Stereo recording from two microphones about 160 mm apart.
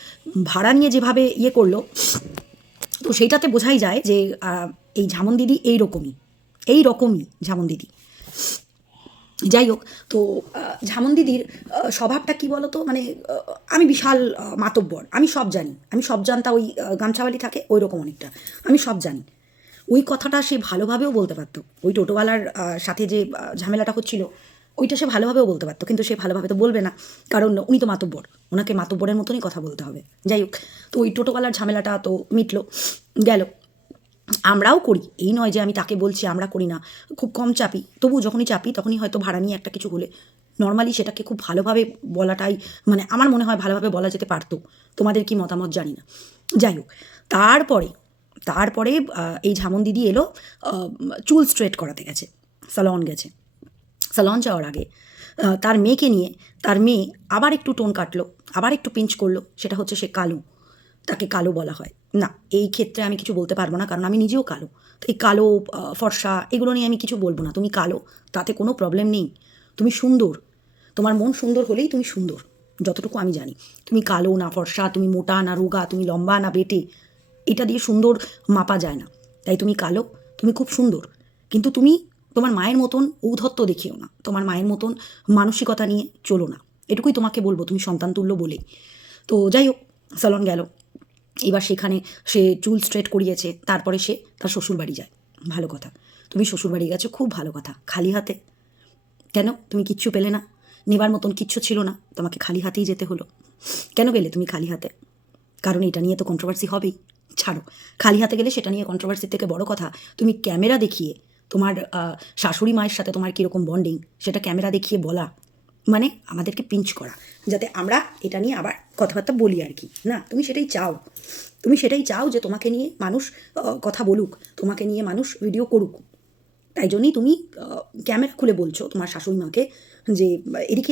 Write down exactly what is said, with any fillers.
ভাড়া নিয়ে যেভাবে ইয়ে করলো, তো সেইটাতে বোঝাই যায় যে এই ঝামন দিদি এই রকমই এই রকমই ঝামন দিদি। যাই হোক, তো ঝামন দিদির স্বভাবটা কী বলো তো, মানে আমি বিশাল মাতব্বর, আমি সব জানি, আমি সব জানতা, ওই গামছাওয়ালি থাকে ওই রকম অনেকটা, আমি সব জানি। ওই কথাটা সে ভালোভাবেও বলতে পারতো, ওই টোটোওয়ালার সাথে যে ঝামেলাটা হচ্ছিল ওইটা সে ভালোভাবেও বলতে পারতো, কিন্তু সে ভালোভাবে তো বলবে না, কারণ উনি তো মাতব্বর, ওনাকে মাতব্বরের মতনই কথা বলতে হবে। যাই হোক, তো ওই টোটোওয়ালার ঝামেলাটা তো মিটলো গেল। আমরাও করি, এই নয় যে আমি তাকে বলছি আমরা করি না, খুব কম চাপি, তবু যখনই চাপি তখনই হয়তো ভাড়া নিয়ে একটা কিছু হলে নর্মালি সেটাকে খুব ভালোভাবে বলাটাই, মানে আমার মনে হয় ভালোভাবে বলা যেতে পারতো। তোমাদের কি মতামত জানি না। যাই হোক, তারপরে তারপরে এই ঝামন দিদি এলো চুল স্ট্রেট করাতে গেছে, স্যালন গেছে। স্যালন যাওয়ার আগে তার মেয়েকে নিয়ে, তার মেয়ে আবার একটু টোন কাটলো, আবার একটু পিঞ্চ করলো, সেটা হচ্ছে সে কালো, তাকে কালো বলা হয় না। এই ক্ষেত্রে আমি কিছু বলতে পারবো না, কারণ আমি নিজেও কালো। তো এই কালো ফর্সা এগুলো নিয়ে আমি কিছু বলবো না। তুমি কালো, তাতে কোনো প্রবলেম নেই, তুমি সুন্দর, তোমার মন সুন্দর হলেই তুমি সুন্দর, যতটুকু আমি জানি। তুমি কালো না ফর্সা, তুমি মোটা না রোগা, তুমি লম্বা না বেটে, এটা দিয়ে সুন্দর মাপা যায় না। তাই তুমি কালো, তুমি খুব সুন্দর, কিন্তু তুমি তোমার মায়ের মতন ঔদ্ধত্য দেখিও না, তোমার মায়ের মতন মানসিকতা নিয়ে চলো না, এটুকুই তোমাকে বলবো, তুমি সন্তান তুল্য বলেই। তো যাই হোক, স্যালন গেল, এবার সেখানে সে চুল স্ট্রেট করিয়েছে, তারপরে সে তার শ্বশুরবাড়ি যায়। ভালো কথা, তুমি শ্বশুরবাড়ি গেছো, খুব ভালো কথা। খালি হাতে কেন? তুমি কিচ্ছু পেলে না, নেবার মতন কিচ্ছু ছিল না, তোমাকে খালি হাতেই যেতে হলো। কেন গেলে তুমি খালি হাতে? কারণ এটা নিয়ে তো কন্ট্রোভার্সি হবেই। ছাড়ো, খালি হাতে গেলে সেটা নিয়ে কন্ট্রোভার্সির থেকে বড় কথা, তুমি ক্যামেরা দেখিয়ে তোমার শাশুড়ি মায়ের সাথে তোমার কীরকম বন্ডিং সেটা ক্যামেরা দেখিয়ে বলা, মানে আমাদেরকে পিঞ্চ করা, যাতে আমরা এটা নিয়ে আবার কথাবার্তা বলি আর কি। না, তুমি সেটাই চাও, তুমি সেটাই চাও যে তোমাকে নিয়ে মানুষ কথা বলুক, তোমাকে নিয়ে মানুষ ভিডিও করুক। তাই জন্যই তুমি ক্যামেরা খুলে বলছো তোমার শাশুড়ি মাকে যে এদিকে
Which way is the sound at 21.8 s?
20° left (ahead or behind).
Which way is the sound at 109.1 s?
20° left (ahead or behind).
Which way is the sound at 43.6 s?
20° left (ahead or behind).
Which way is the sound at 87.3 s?
20° left (ahead or behind).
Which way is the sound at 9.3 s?
20° left (ahead or behind).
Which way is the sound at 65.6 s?
20° left (ahead or behind).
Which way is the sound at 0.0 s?
20° left (ahead or behind).